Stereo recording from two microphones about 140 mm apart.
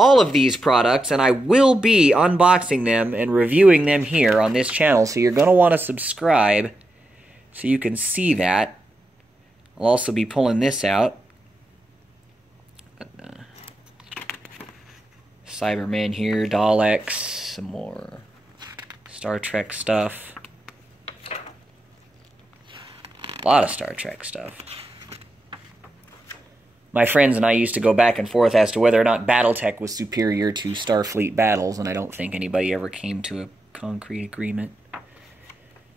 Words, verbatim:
all of these products, and I will be unboxing them and reviewing them here on this channel, so you're going to want to subscribe so you can see that. I'll also be pulling this out. Cybermen here, Daleks, some more Star Trek stuff. A lot of Star Trek stuff. My friends and I used to go back and forth as to whether or not BattleTech was superior to Starfleet Battles, and I don't think anybody ever came to a concrete agreement.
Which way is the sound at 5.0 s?
25° right (ahead or behind).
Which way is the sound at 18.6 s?
30° right (ahead or behind).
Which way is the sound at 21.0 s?
40° left (ahead or behind).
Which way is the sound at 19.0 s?
10° right (ahead or behind).